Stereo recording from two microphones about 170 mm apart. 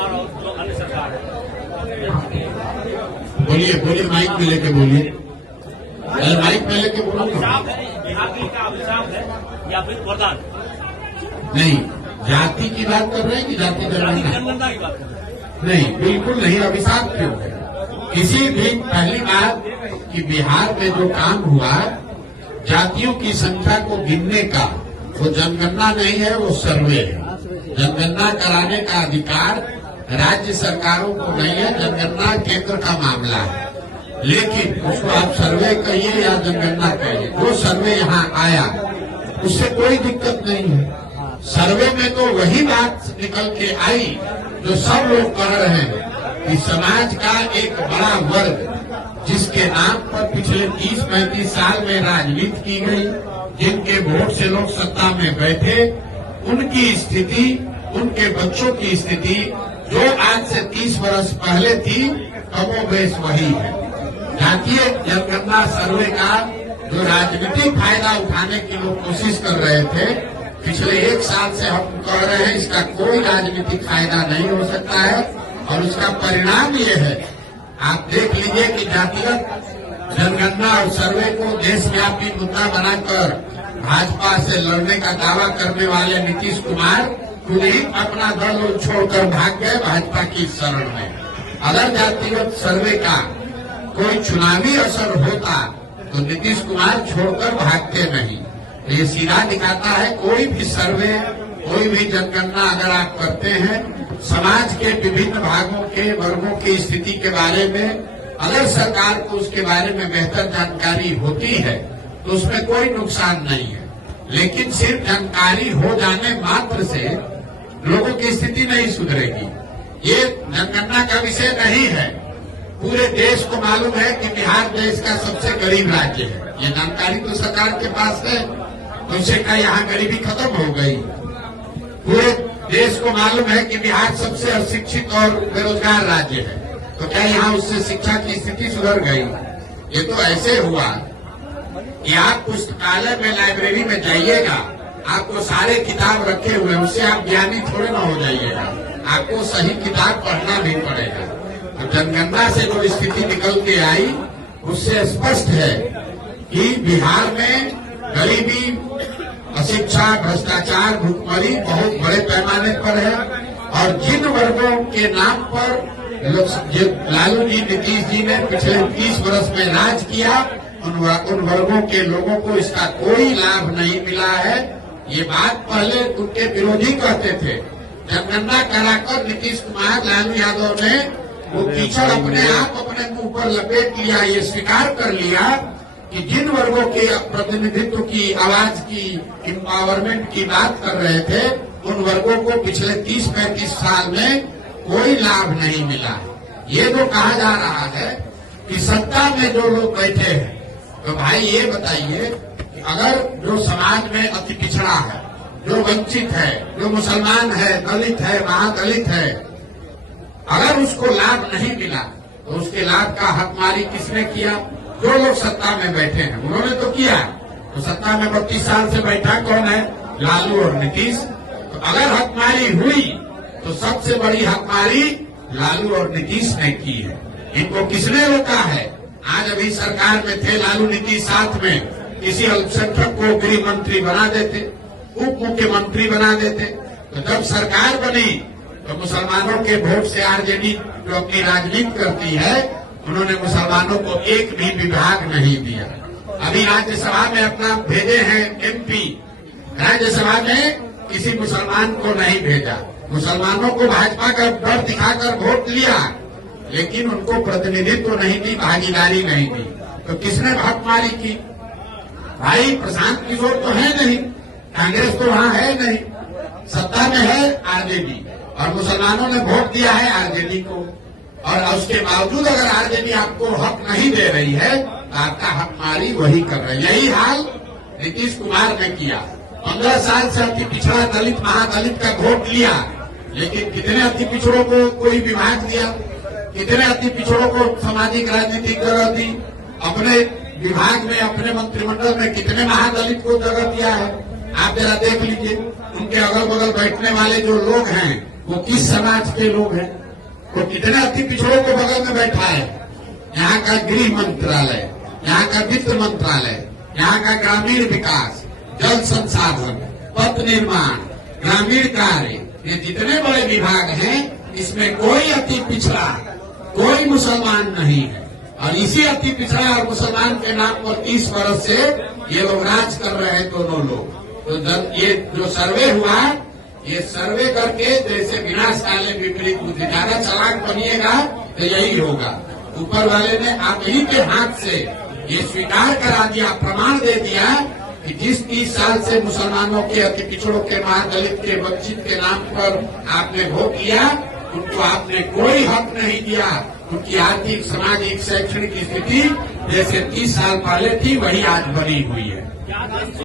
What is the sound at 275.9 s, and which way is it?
A man's voice, 25° left (ahead or behind).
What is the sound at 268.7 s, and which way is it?
A man's voice, 25° left (ahead or behind).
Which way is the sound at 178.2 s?
Centre (ahead or behind).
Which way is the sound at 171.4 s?
25° left (ahead or behind).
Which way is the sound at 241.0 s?
25° left (ahead or behind).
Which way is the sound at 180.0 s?
Centre (ahead or behind).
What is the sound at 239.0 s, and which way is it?
A man's voice, 25° left (ahead or behind).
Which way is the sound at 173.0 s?
25° left (ahead or behind).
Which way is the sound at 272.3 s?
25° left (ahead or behind).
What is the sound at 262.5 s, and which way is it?
A man's voice, 25° left (ahead or behind).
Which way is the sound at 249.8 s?
25° left (ahead or behind).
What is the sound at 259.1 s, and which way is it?
A man's voice, 25° left (ahead or behind).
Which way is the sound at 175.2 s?
Centre (ahead or behind).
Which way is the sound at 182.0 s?
Centre (ahead or behind).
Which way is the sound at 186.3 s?
30° left (ahead or behind).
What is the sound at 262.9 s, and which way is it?
A woman's voice, centre (ahead or behind).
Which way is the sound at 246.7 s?
Centre (ahead or behind).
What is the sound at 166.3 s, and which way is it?
A man's voice, 25° left (ahead or behind).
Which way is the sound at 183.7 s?
25° left (ahead or behind).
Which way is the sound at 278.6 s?
25° left (ahead or behind).